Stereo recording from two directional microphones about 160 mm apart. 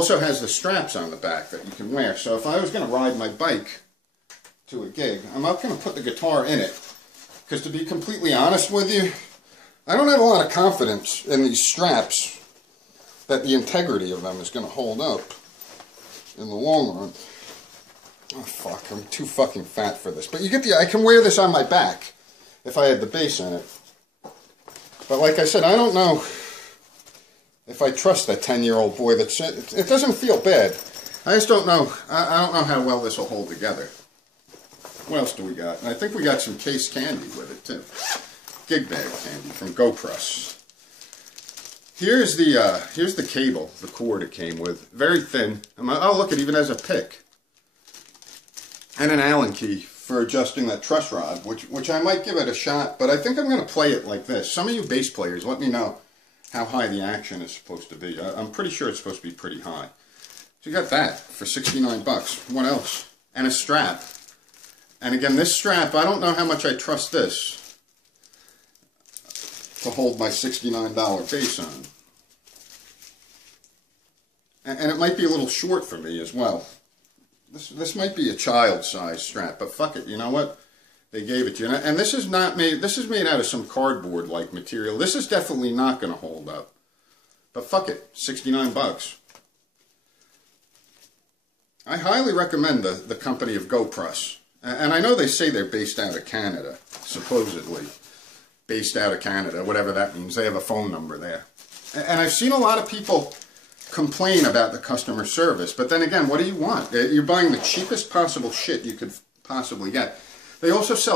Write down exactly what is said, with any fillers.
also has the straps on the back that you can wear. So if I was going to ride my bike to a gig, I'm not going to put the guitar in it. Because to be completely honest with you, I don't have a lot of confidence in these straps that the integrity of them is going to hold up in the long run. Oh fuck, I'm too fucking fat for this. But you get the, I can wear this on my back if I had the bass in it. But like I said, I don't know if I trust that ten-year-old boy that's, it, it doesn't feel bad. I just don't know, I, I don't know how well this will hold together. What else do we got? And I think we got some case candy with it too. Gig bag candy from GoPress. Here's the uh, here's the cable, the cord it came with. Very thin. Oh look, it even has a pick. And an Allen key for adjusting that truss rod, which, which I might give it a shot, but I think I'm going to play it like this. Some of you bass players, let me know how high the action is supposed to be. I, I'm pretty sure it's supposed to be pretty high. So you got that for sixty-nine bucks. What else? And a strap. And again, this strap, I don't know how much I trust this to hold my sixty-nine dollar bass on. And, and it might be a little short for me as well. This, this might be a child-sized strap, but fuck it, you know what? They gave it to you. And this is not made, this is made out of some cardboard-like material. This is definitely not going to hold up. But fuck it, sixty-nine bucks. I highly recommend the, the company of GoPress. And I know they say they're based out of Canada, supposedly. Based out of Canada, whatever that means. They have a phone number there. And I've seen a lot of people complain about the customer service. But then again, what do you want? You're buying the cheapest possible shit you could possibly get. They also sell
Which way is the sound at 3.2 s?
5° left (ahead or behind).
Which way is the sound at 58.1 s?
15° left (ahead or behind).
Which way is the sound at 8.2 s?
10° left (ahead or behind).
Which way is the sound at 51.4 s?
Centre (ahead or behind).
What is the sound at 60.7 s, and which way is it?
Speech, 5° left (ahead or behind).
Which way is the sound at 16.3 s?
5° left (ahead or behind).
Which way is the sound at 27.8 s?
5° left (ahead or behind).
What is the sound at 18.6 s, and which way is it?
Speech, 20° left (ahead or behind).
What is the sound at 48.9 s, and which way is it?
Speech, centre (ahead or behind).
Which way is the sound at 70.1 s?
Centre (ahead or behind).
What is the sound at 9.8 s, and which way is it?
Speech, 10° left (ahead or behind).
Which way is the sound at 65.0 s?
5° left (ahead or behind).